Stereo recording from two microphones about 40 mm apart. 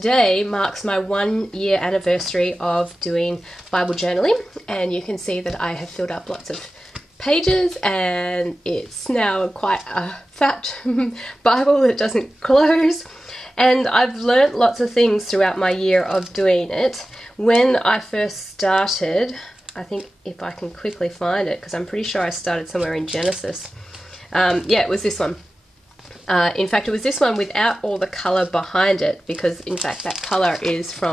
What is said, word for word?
Today marks my one year anniversary of doing Bible journaling, and you can see that I have filled up lots of pages and it's now quite a fat Bible that doesn't close. And I've learnt lots of things throughout my year of doing it. When I first started, I think if I can quickly find it, because I'm pretty sure I started somewhere in Genesis. Um, yeah, it was this one. Uh, in fact, it was this one without all the colour behind it, because in fact that colour is from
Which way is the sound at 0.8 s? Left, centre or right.
Left.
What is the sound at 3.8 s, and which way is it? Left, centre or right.
A woman's voice, centre.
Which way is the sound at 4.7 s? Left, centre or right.
Left.